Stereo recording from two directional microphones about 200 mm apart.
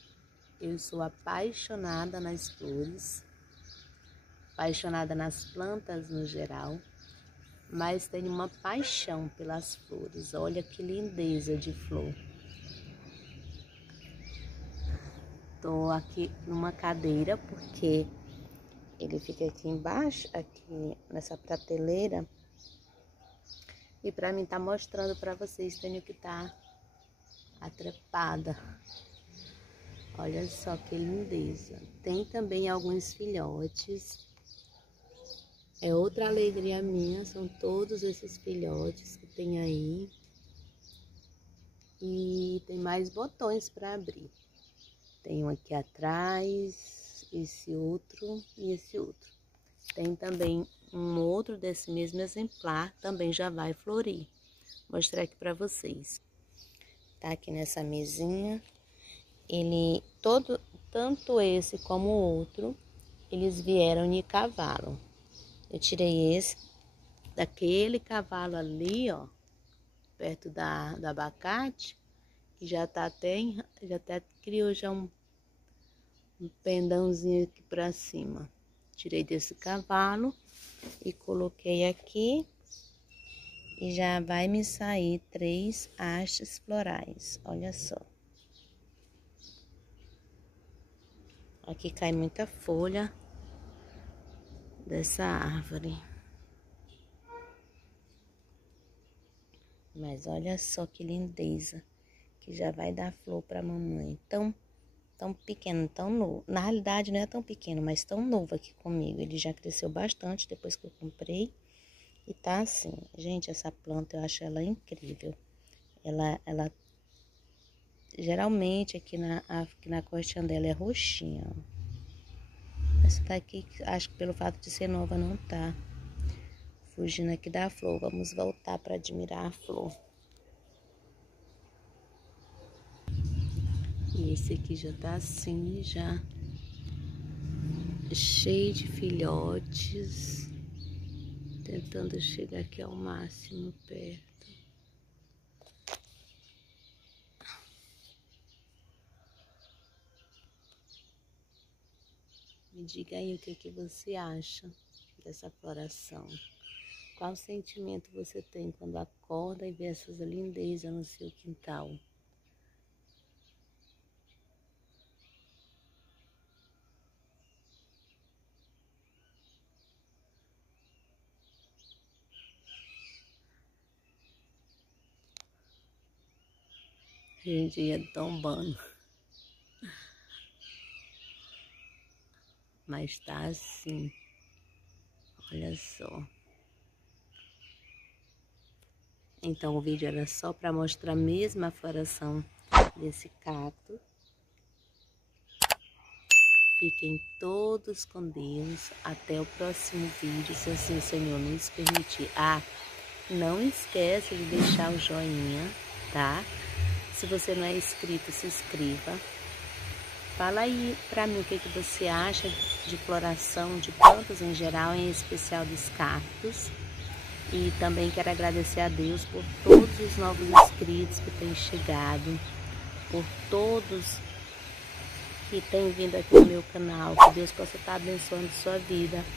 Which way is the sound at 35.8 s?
25° right (ahead or behind).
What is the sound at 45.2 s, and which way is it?
Speech, 10° right (ahead or behind).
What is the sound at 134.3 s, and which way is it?
Speech, 5° right (ahead or behind).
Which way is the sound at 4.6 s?
5° right (ahead or behind).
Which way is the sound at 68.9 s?
Centre (ahead or behind).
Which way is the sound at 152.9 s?
Centre (ahead or behind).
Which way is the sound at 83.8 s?
Centre (ahead or behind).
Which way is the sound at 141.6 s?
10° right (ahead or behind).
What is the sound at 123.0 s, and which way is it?
Speech, centre (ahead or behind).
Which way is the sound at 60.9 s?
5° right (ahead or behind).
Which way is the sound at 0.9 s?
5° right (ahead or behind).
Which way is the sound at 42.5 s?
15° right (ahead or behind).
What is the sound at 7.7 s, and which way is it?
Speech, 5° right (ahead or behind).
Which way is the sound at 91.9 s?
5° right (ahead or behind).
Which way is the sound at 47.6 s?
15° right (ahead or behind).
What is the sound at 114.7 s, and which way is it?
Speech, 5° right (ahead or behind).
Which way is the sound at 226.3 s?
Centre (ahead or behind).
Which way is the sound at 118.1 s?
5° right (ahead or behind).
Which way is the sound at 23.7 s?
15° right (ahead or behind).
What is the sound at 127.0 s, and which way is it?
Speech, centre (ahead or behind).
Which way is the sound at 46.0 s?
15° right (ahead or behind).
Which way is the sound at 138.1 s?
20° right (ahead or behind).